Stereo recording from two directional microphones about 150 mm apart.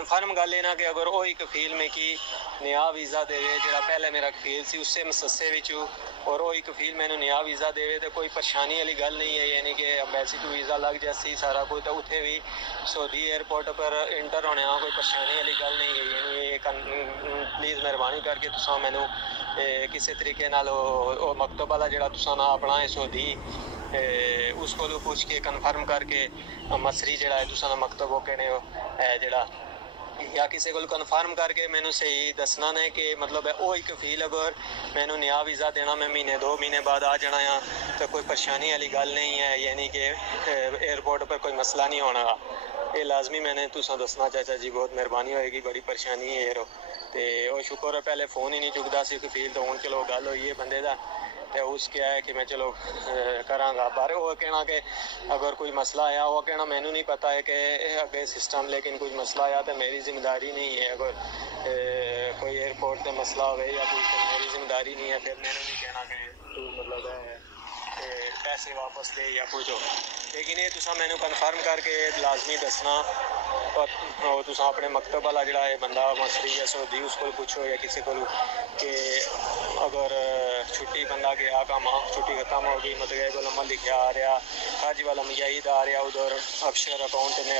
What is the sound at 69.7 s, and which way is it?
Speech, 45° right (ahead or behind).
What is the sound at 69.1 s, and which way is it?
Speech, 30° right (ahead or behind).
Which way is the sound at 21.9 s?
35° right (ahead or behind).